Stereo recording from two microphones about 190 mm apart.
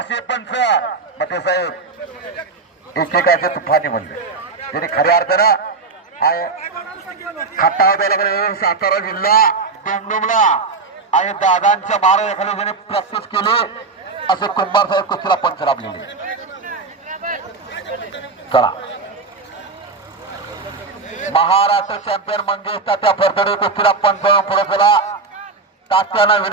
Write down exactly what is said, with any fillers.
पंच मते साहेब एकेकाचे तुफानी म्हणले त्यांनी खऱ्या अर्थानं खटाव द्यायला सातारा जिल्हा डोमडोमला आणि दादांच्या मारा एखाद्या ज्याने प्रॅक्टिस केली असे कुंभार साहेब कुस्तीला पंच राबलेले. चला महाराष्ट्र चॅम्पियन मंगेश तात्या फरतडे कुस्तीला पंच पुढे चला तात्यानं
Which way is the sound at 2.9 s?
55° left (ahead or behind).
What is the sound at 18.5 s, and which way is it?
A man's voice, 25° left (ahead or behind).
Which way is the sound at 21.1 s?
35° left (ahead or behind).